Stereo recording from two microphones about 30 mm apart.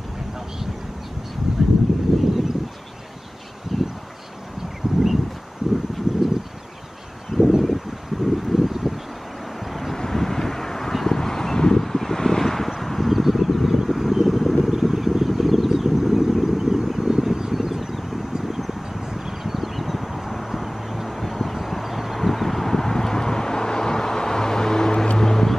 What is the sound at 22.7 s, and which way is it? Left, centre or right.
Vehicle, centre.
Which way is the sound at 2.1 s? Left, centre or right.
Centre.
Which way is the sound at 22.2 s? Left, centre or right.
Centre.